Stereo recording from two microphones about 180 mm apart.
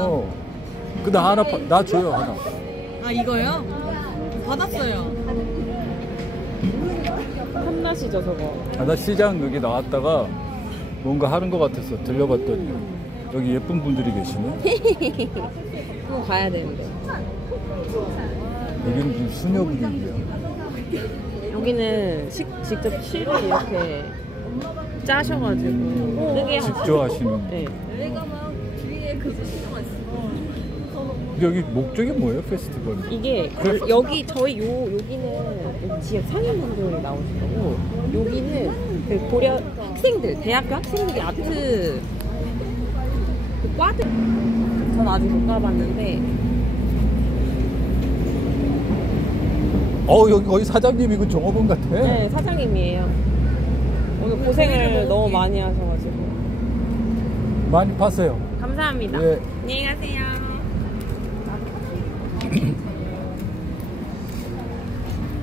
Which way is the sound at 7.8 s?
25° right (ahead or behind).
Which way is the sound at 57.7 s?
25° right (ahead or behind).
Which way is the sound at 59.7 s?
40° left (ahead or behind).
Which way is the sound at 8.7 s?
10° left (ahead or behind).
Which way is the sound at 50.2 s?
20° right (ahead or behind).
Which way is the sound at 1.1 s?
20° left (ahead or behind).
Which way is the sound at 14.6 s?
25° right (ahead or behind).